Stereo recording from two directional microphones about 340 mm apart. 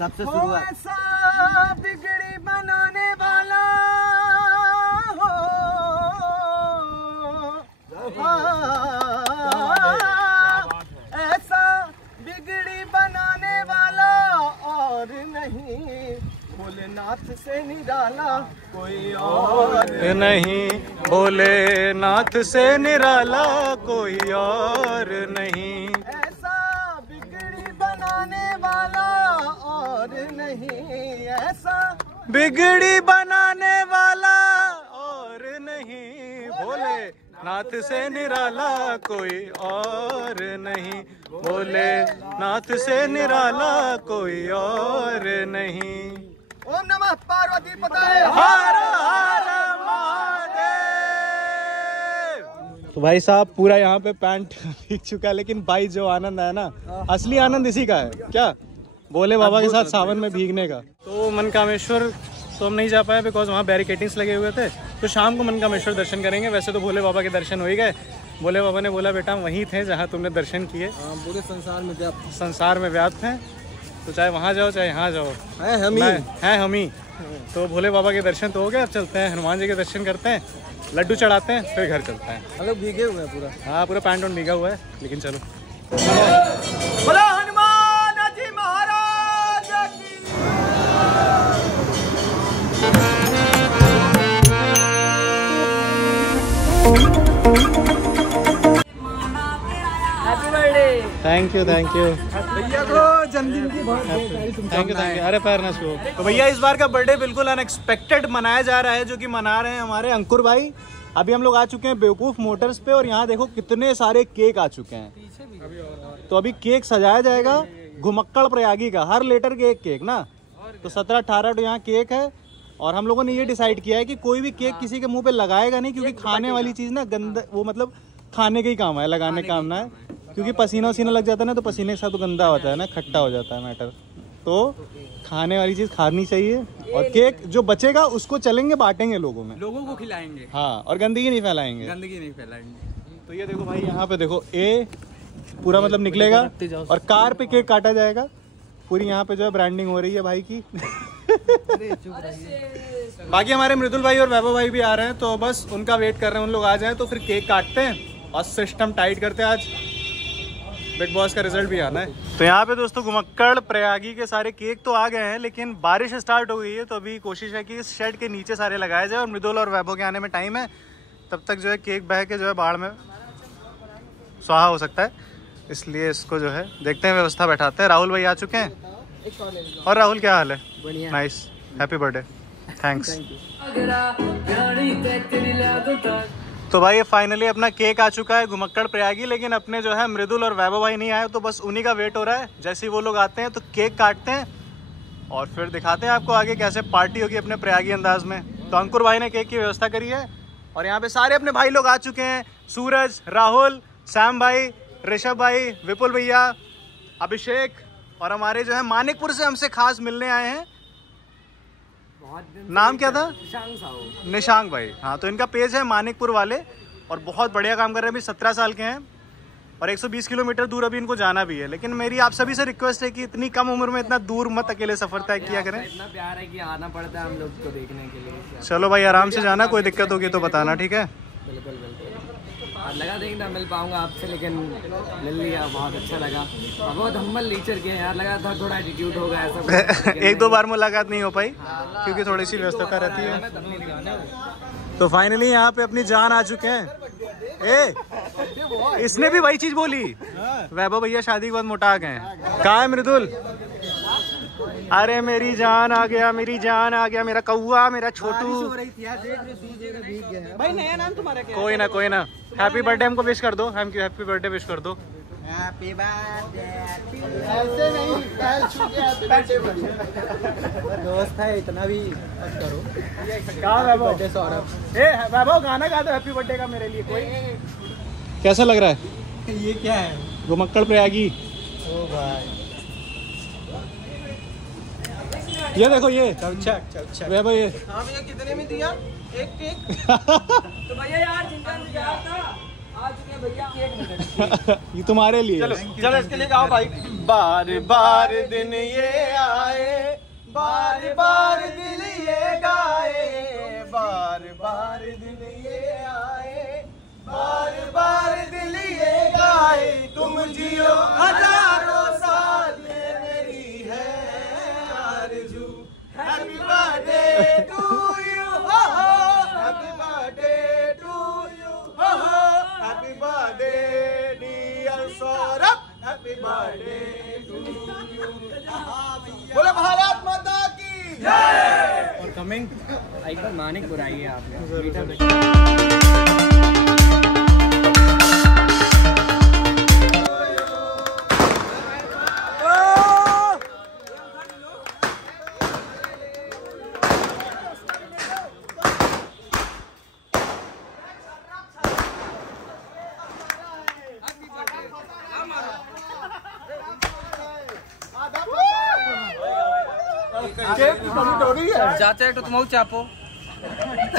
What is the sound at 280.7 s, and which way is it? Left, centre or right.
Speech, centre.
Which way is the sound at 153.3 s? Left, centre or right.
Centre.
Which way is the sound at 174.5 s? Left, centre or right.
Centre.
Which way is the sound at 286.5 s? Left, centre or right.
Centre.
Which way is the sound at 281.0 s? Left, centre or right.
Centre.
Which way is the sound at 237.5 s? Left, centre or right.
Centre.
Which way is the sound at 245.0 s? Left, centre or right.
Centre.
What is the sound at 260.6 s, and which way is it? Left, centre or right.
A woman's voice, centre.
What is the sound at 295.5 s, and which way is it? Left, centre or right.
Speech, centre.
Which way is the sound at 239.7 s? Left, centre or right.
Centre.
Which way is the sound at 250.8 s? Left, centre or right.
Centre.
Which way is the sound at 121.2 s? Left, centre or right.
Centre.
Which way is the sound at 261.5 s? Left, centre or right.
Centre.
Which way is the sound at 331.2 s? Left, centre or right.
Centre.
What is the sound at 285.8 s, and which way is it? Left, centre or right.
Speech, centre.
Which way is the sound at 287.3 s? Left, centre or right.
Centre.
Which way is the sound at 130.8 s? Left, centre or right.
Centre.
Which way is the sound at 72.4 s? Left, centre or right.
Centre.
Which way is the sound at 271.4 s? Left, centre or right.
Centre.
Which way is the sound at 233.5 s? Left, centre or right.
Centre.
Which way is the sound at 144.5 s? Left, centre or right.
Centre.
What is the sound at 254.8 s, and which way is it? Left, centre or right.
Speech, centre.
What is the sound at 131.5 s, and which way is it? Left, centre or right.
A man's voice, centre.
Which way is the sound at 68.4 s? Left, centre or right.
Centre.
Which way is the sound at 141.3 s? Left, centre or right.
Centre.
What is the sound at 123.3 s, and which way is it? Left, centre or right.
Speech, centre.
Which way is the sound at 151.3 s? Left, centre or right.
Centre.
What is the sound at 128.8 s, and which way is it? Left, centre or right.
A man's voice, centre.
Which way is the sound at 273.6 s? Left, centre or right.
Centre.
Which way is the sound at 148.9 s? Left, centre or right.
Centre.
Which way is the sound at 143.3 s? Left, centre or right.
Centre.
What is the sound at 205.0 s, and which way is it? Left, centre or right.
A man's voice, centre.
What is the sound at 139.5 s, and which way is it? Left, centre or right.
A man's voice, centre.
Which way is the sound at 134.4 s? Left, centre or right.
Centre.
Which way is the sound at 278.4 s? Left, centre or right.
Centre.